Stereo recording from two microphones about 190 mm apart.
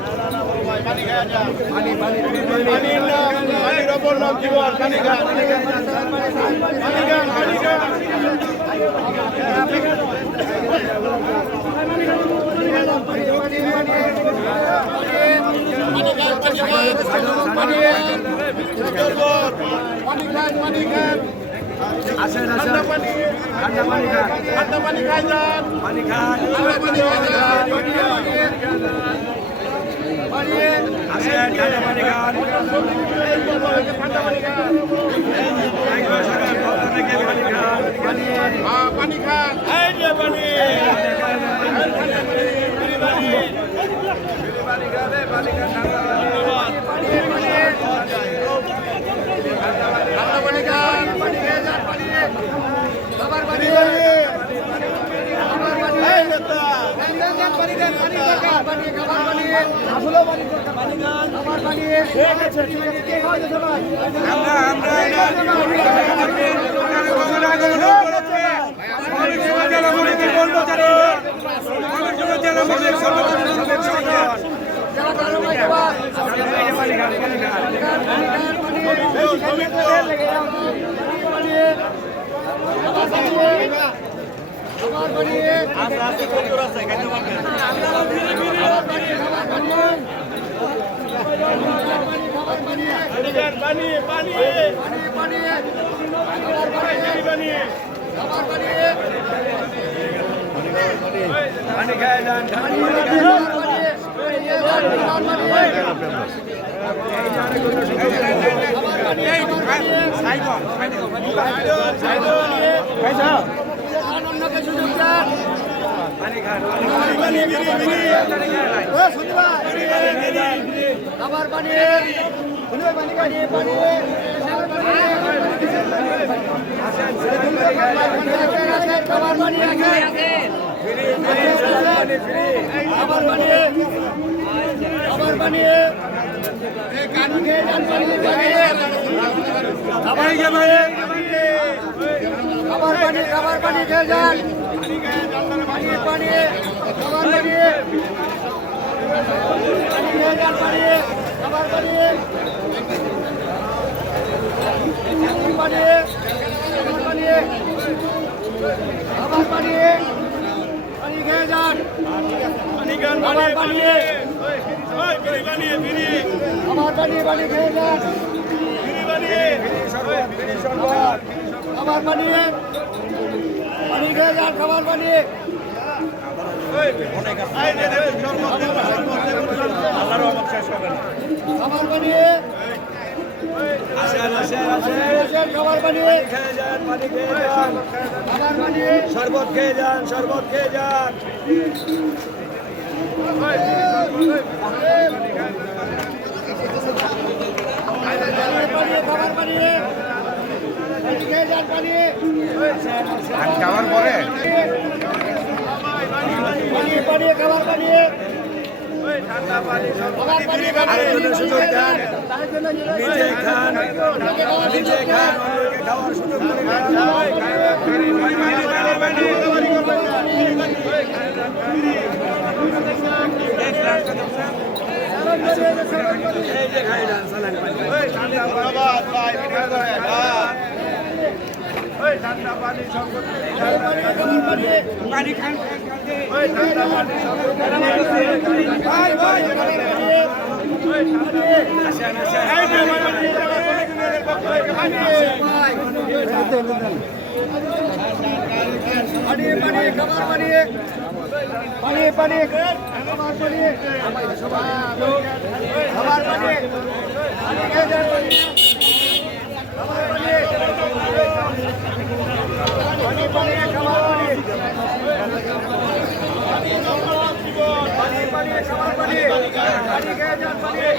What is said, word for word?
আসেন আসেন ঠান্ডা পানি খান ঠান্ডা পানি খাই যান পানি খান ঠান্ডা পানি খাই যান পানি আসেন ঠান্ডা পানি খান ঠান্ডা পানি খান এক বছরের কথা থেকে পানি খান পানি হ্যাঁ পানি খান এই যে পানি পানি খাবে পানি খান ধন্যবাদ পানি পানি ঠান্ডা পানি খান পানি খেয়ে যান পানি বাবার পানি বাবার পানি এই নেতা পানি দেন পানি দরকার পানি খাবার পানি আসলে পানি দরকার পানি খান বাবার পানি ঠিক আছে ঠিক আছে কে খাওয়া যাবে ভাই আমরা আমরা পানি খায় যান খাবার পানি পানি পানি খাবার পানি আছে খাবার পানি খাবার পানি খাবার পানি খাবার পানি খেয়ে যান পানি পানি খাবার পানি পানি খেয়ে যান পানি খাবার পানি পানি পানি খাবার পানি পানি খেয়ে যান খাবার পানি খাবার পানি পানি খেয়ে যান খাবার পানি পানি খেয়ে যান খাবার পানি খাবার পানি খাবার পানি খেয়ে যান পানি খেয়ে যান খাবার পানি শরবত খেয়ে যান শরবত খেয়ে যান খাবার পানি খেয়ে যান পানি খাবার পরে পানি পানি খাবার পানি ঠান্ডা পানি খাবার পানি খাবার সুযোগ দেন নিজে খান নিজে খান খাওয়ার সুযোগ করে ঠান্ডা পানি পানি খান ঠান্ডা পানি পানি পানি খাবার পানি খাবার পানি পানি পানি খাবার পানি পানি খেয়ে যান পানি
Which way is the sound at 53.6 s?
20° left (ahead or behind).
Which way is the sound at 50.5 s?
10° right (ahead or behind).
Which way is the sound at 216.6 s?
10° left (ahead or behind).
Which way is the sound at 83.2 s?
30° right (ahead or behind).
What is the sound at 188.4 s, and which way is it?
Speech, 60° right (ahead or behind).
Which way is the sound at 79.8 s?
Centre (ahead or behind).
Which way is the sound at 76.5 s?
10° right (ahead or behind).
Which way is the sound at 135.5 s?
30° right (ahead or behind).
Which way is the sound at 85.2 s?
20° right (ahead or behind).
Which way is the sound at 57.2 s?
50° right (ahead or behind).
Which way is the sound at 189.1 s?
20° right (ahead or behind).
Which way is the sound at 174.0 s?
35° right (ahead or behind).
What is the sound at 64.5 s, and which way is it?
Speech, centre (ahead or behind).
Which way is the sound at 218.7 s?
5° right (ahead or behind).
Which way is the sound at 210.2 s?
45° right (ahead or behind).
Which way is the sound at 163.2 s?
30° right (ahead or behind).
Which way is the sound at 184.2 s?
5° right (ahead or behind).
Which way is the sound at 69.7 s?
5° left (ahead or behind).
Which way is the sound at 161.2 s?
30° right (ahead or behind).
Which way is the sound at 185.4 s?
40° right (ahead or behind).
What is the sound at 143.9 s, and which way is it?
Speech, 20° right (ahead or behind).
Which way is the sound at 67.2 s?
Centre (ahead or behind).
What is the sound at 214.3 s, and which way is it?
A man's voice, 45° right (ahead or behind).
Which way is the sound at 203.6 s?
5° left (ahead or behind).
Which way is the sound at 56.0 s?
20° left (ahead or behind).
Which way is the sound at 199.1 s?
40° right (ahead or behind).